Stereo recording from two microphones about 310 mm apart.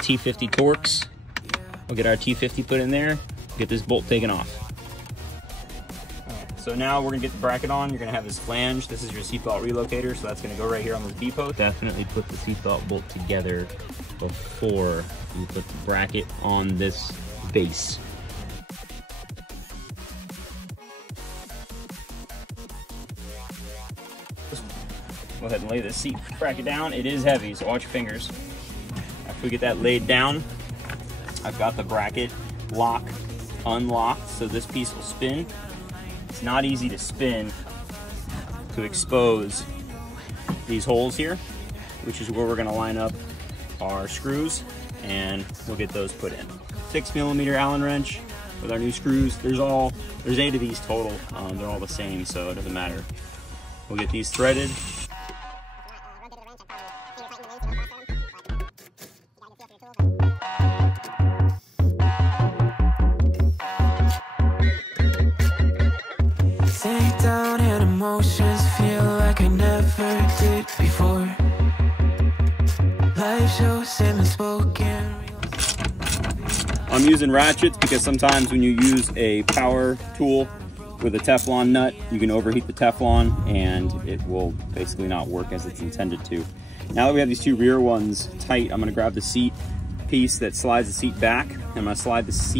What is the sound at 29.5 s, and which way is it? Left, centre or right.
Speech, centre.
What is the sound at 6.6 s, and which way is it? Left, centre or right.
Speech, centre.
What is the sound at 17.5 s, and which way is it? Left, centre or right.
Speech, centre.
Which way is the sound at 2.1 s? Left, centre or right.
Centre.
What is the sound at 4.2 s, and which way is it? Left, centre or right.
Speech, left.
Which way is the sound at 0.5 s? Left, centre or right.
Centre.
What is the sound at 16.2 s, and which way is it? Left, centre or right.
Speech, right.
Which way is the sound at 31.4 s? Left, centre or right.
Centre.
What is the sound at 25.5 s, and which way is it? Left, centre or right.
Speech, centre.